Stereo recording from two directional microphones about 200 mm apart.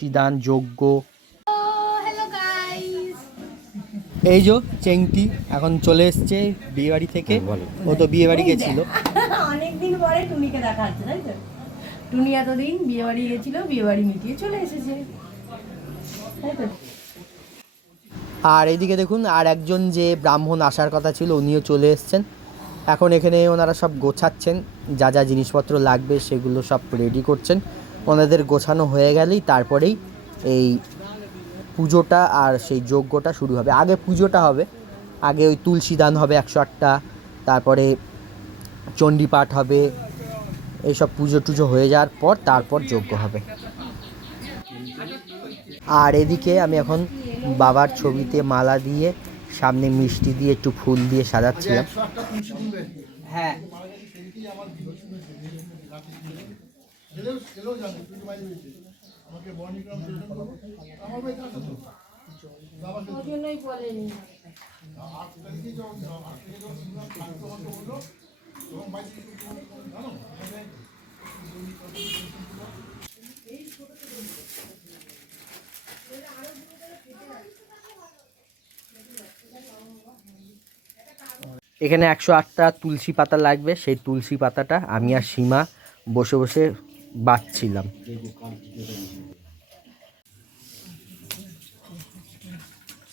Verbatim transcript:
মিষ্টিদান যজ্ঞ। এই যে চেংটি এখন চলে এসছে বিয়ে বাড়ি থেকে, ও তো বিয়ে বাড়ি গেছিল অনেকদিন পরে, টুনিকে দেখা যাচ্ছে তাই তো। টুনি এতদিন বিয়ে বাড়ি গেছিল, বিয়ে বাড়ি মিটিয়ে চলে এসেছে তাই তো। আর এইদিকে দেখুন আর একজন যে ব্রাহ্মণ আসার কথা ছিল উনিও চলে এসছেন। এখন এখানে ওনারা সব গোছাচ্ছেন, যা যা জিনিসপত্র লাগবে সেগুলো সব রেডি করছেন। ওনাদের গোছানো হয়ে গেলেই তারপরেই এই পুজোটা আর সেই যজ্ঞটা শুরু হবে। আগে পুজোটা হবে, আগে ওই তুলসী দান হবে একশো আটটা, তারপরে চণ্ডীপাঠ হবে, এইসব পুজো টুজো হয়ে যাওয়ার পর তারপর যজ্ঞ হবে। আর এদিকে আমি এখন বাবার ছবিতে মালা দিয়ে সামনে মিষ্টি দিয়ে একটু ফুল দিয়ে সাজাচ্ছিলাম। হ্যাঁ এখানে একশো আটটা তুলসী পাতা লাগবে, সেই তুলসী পাতাটা আমি আর সীমা বসে বসে বাঁচছিলাম।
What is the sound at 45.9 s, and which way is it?
A woman's voice, 15° right (ahead or behind).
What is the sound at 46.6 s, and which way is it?
Speech, 15° right (ahead or behind).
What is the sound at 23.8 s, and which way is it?
Speech, 30° right (ahead or behind).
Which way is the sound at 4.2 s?
45° right (ahead or behind).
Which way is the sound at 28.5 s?
30° right (ahead or behind).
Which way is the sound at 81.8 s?
10° right (ahead or behind).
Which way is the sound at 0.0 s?
20° right (ahead or behind).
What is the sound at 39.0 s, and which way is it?
A man's voice, 25° right (ahead or behind).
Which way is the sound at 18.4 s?
35° right (ahead or behind).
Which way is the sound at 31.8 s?
25° right (ahead or behind).